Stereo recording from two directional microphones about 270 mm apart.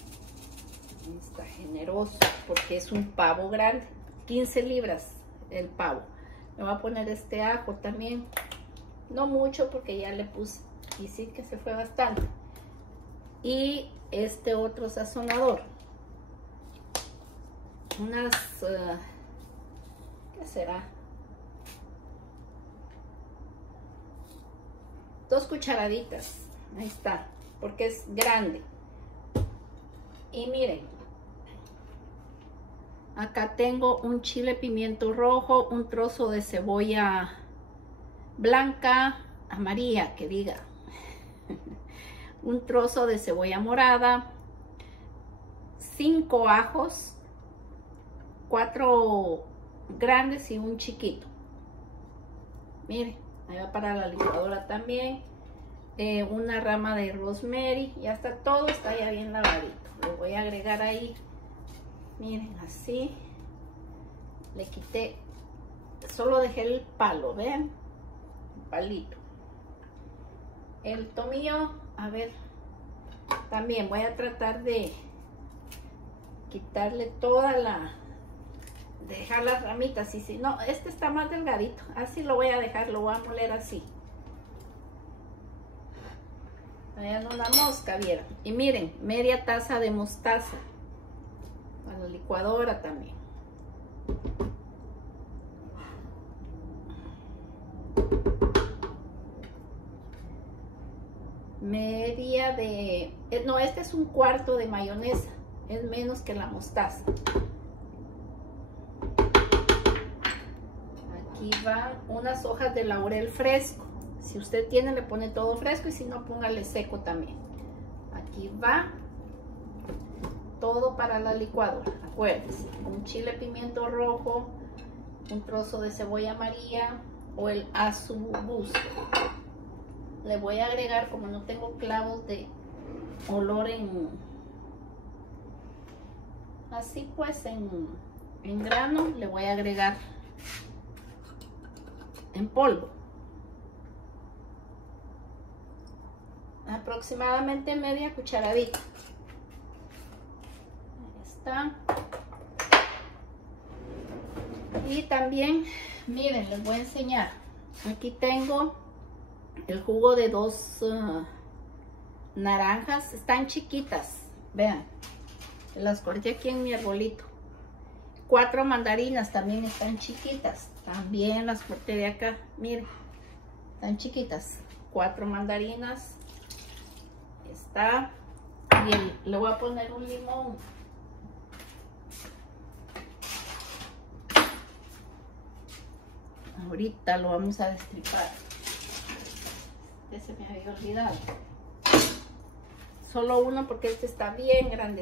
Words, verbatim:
Está generoso porque es un pavo grande, quince libras el pavo. Me voy a poner este ajo también, no mucho porque ya le puse y sí que se fue bastante. Y este otro sazonador, unas, uh, ¿qué será? Dos cucharaditas, ahí está, porque es grande. Y miren, acá tengo un chile pimiento rojo, un trozo de cebolla blanca, amarilla, que diga, un trozo de cebolla morada, cinco ajos, cuatro grandes y un chiquito. Miren, ahí va para la licuadora también. Eh, una rama de rosemary, ya está, todo está ya bien lavadito. Lo voy a agregar ahí. Miren, así. Le quité, solo dejé el palo, ¿ven? El palito. El tomillo, a ver, también voy a tratar de quitarle toda la, dejar las ramitas. Y si no, este está más delgadito, así lo voy a dejar, lo voy a moler así. Allá en una mosca, vieron. Y miren, media taza de mostaza. A la licuadora también. Media de... No, este es un cuarto de mayonesa. Es menos que la mostaza. Aquí van unas hojas de laurel fresco. Si usted tiene, le pone todo fresco, y si no, póngale seco también. Aquí va todo para la licuadora. Acuérdense, un chile pimiento rojo, un trozo de cebolla amarilla o el a su gusto. Le voy a agregar, como no tengo clavos de olor en... Así pues, en, en grano, le voy a agregar en polvo. Aproximadamente media cucharadita. Ahí está. Y también, miren, les voy a enseñar. Aquí tengo el jugo de dos uh, naranjas. Están chiquitas. Vean. Las corté aquí en mi arbolito. Cuatro mandarinas también están chiquitas. También las corté de acá. Miren. Están chiquitas. Cuatro mandarinas. Está, y el, le voy a poner un limón. Ahorita lo vamos a destripar. Este se me había olvidado. Solo uno porque este está bien grande.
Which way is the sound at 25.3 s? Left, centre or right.
Centre.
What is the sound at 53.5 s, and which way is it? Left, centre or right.
A woman's voice, centre.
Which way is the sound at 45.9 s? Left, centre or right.
Centre.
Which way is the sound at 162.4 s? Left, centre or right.
Centre.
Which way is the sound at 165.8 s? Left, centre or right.
Centre.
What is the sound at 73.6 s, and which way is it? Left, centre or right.
A woman's voice, centre.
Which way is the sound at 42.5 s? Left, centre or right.
Centre.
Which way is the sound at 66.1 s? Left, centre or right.
Centre.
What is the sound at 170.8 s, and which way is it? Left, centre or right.
A woman's voice, centre.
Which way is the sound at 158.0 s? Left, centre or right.
Centre.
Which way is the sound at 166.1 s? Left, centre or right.
Centre.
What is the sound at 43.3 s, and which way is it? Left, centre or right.
A woman's voice, centre.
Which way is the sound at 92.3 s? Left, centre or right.
Centre.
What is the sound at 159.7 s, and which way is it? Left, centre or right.
A woman's voice, centre.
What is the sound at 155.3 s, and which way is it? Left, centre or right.
A woman's voice, centre.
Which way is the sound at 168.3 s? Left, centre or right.
Centre.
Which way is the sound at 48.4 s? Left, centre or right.
Centre.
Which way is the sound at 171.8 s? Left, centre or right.
Centre.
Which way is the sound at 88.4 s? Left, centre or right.
Centre.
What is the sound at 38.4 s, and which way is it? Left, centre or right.
Speech, centre.